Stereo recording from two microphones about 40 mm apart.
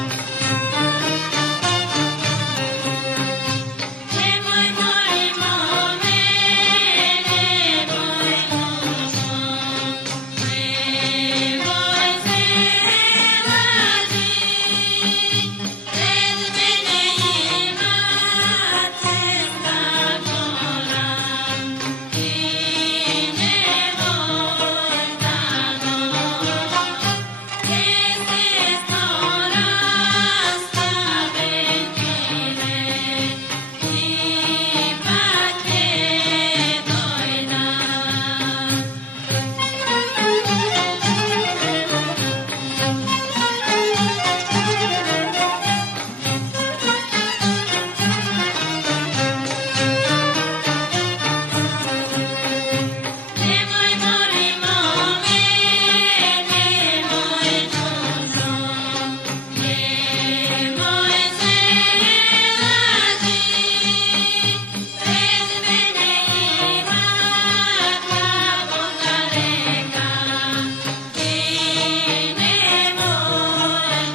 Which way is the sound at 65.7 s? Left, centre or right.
Left.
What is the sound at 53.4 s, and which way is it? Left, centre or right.
Music, left.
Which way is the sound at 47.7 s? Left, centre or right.
Left.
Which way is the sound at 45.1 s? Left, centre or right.
Left.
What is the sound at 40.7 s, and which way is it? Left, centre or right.
Music, left.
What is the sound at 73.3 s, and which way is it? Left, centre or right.
Music, left.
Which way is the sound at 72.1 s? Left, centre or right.
Left.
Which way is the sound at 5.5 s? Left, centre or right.
Left.